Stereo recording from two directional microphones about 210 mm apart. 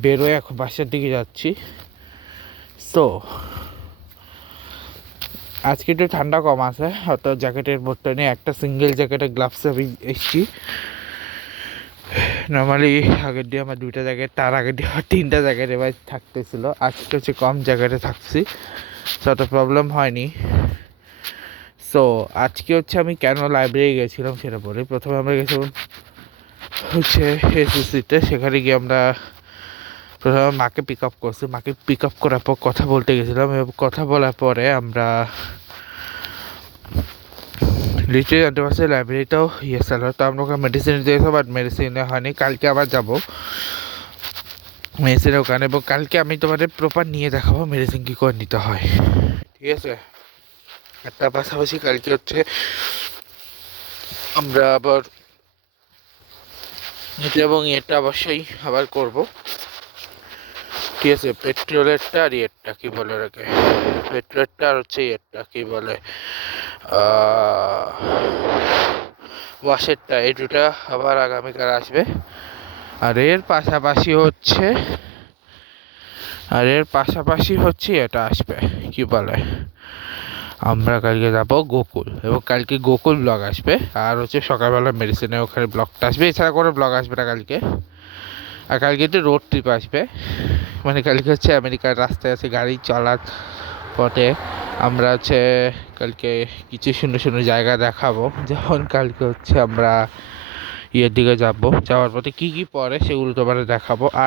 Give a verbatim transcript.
বেরোয় এখন বাসার দিকে যাচ্ছি। সো আজকে একটু ঠান্ডা কম আছে, হয়তো জ্যাকেটের বোর্ডটা নিয়ে একটা সিঙ্গেল জ্যাকেটের গ্লাভস আমি এসেছি। নর্মালি আগের দিয়ে আমার দুইটা জ্যাকেট, তার আগের দিয়ে আমার তিনটা জ্যাকেট এবার থাকতেছিল। আজকে হচ্ছে কম জ্যাকেটে থাকছি, তত প্রবলেম হয়নি। সো আজকে হচ্ছে আমি কেন লাইব্রেরি গেছিলাম সেটা বলি। প্রথমে আমরা গেছিলাম হচ্ছে এসএসসিতে, সেখানে গিয়ে আমরা প্রথমে মাকে পিক আপ করছি। মাকে পিক আপ করার পর কথা বলতে গেছিলাম, এবং কথা বলার পরে আমরা লিটারি জানতে পারছি লাইব্রেরিটাও ইয়ে স্যার, তো আমরা ওখানে মেডিসিন দিয়েছি, বাট মেডিসিনে হয়নি। কালকে আবার যাবো মেডিসিনের ওখানে, এবং কালকে আমি তোমাদের প্রপার নিয়ে দেখাবো মেডিসিন কী করে নিতে হয়, ঠিক আছে। আর তার পাশাপাশি কালকে হচ্ছে আমরা আবার এটা এবং এটা অবশ্যই আবার করবো, ঠিক আছে। পেট্রোলেরটা আর ইয়েরটা কী বলে ওটাকে, পেট্রোলেরটা আর হচ্ছে ইয়েরটা কী বলে ওয়াশেরটা, এই দুটা আবার আগামীকাল আসবে। আর এর পাশাপাশি হচ্ছে আর এর পাশাপাশি হচ্ছে এটা আসবে, কি বলে আমরা কালকে যাবো গোকুল, এবং কালকে গোকুল ব্লগ আসবে। আর হচ্ছে সকালবেলা মেডিসিনে ওখানে ব্লগটা আসবে, এছাড়া কোনো ব্লগ আসবে না কালকে। আর কালকে একটু রোড ট্রিপ আসবে, মানে কালকে হচ্ছে আমেরিকার রাস্তায় আছে গাড়ি চলার পথে আমরা হচ্ছে কালকে কিছু সুন্দর সুন্দর জায়গা দেখাবো। যেমন কালকে হচ্ছে আমরা ইয়ের দিকে যাবো, যাওয়ার পথে কী কী পড়ে সেগুলো তোমাদের দেখাবো। আর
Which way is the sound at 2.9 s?
25° right (ahead or behind).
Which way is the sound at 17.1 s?
40° right (ahead or behind).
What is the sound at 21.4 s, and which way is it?
Speech, 35° right (ahead or behind).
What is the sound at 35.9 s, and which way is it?
Sniff, 45° right (ahead or behind).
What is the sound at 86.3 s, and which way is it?
Speech, 40° right (ahead or behind).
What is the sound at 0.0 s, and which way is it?
Speech, 25° right (ahead or behind).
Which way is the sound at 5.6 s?
25° right (ahead or behind).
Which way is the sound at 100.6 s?
45° right (ahead or behind).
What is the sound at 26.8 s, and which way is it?
Speech, 35° right (ahead or behind).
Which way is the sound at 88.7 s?
40° right (ahead or behind).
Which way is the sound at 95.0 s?
40° right (ahead or behind).